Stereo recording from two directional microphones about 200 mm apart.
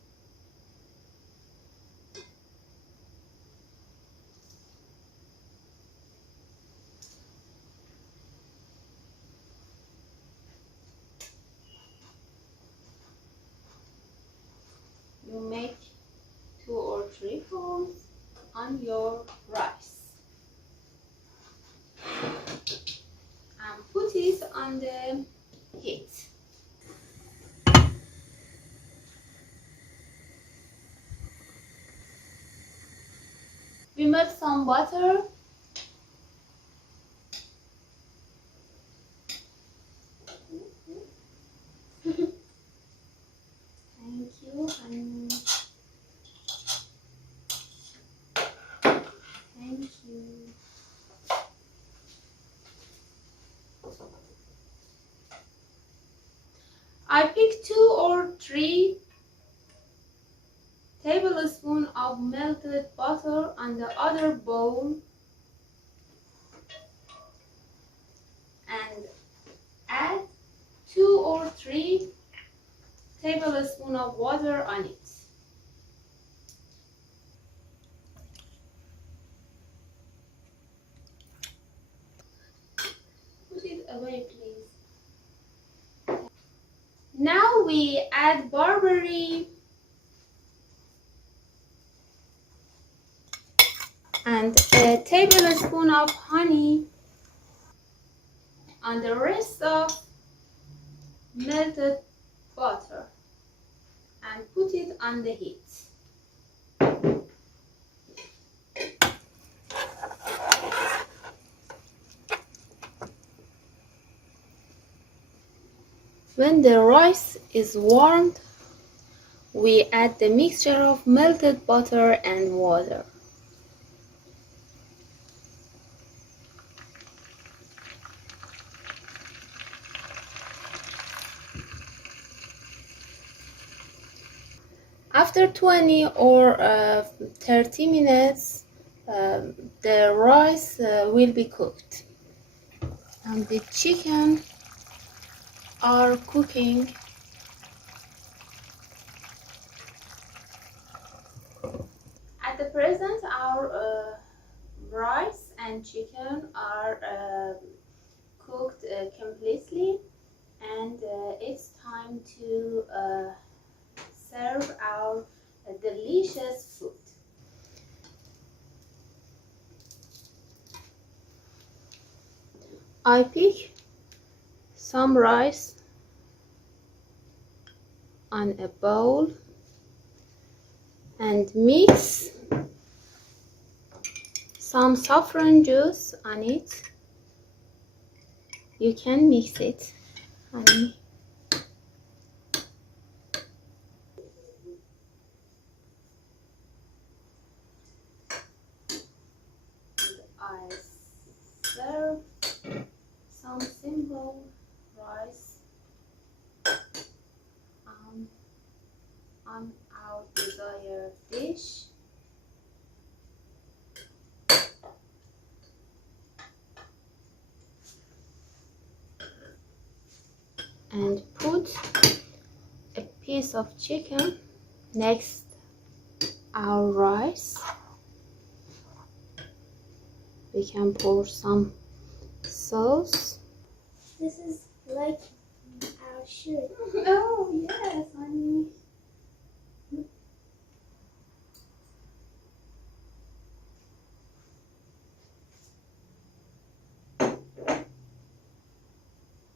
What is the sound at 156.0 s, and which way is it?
A woman's voice, centre (ahead or behind).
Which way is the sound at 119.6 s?
45° right (ahead or behind).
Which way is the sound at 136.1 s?
45° right (ahead or behind).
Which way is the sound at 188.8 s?
25° left (ahead or behind).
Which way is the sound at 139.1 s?
45° right (ahead or behind).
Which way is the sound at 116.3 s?
40° right (ahead or behind).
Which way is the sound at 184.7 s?
5° right (ahead or behind).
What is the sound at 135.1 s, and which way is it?
Speech, 45° right (ahead or behind).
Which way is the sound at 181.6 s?
25° right (ahead or behind).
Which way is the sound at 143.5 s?
50° right (ahead or behind).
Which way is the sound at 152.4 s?
5° left (ahead or behind).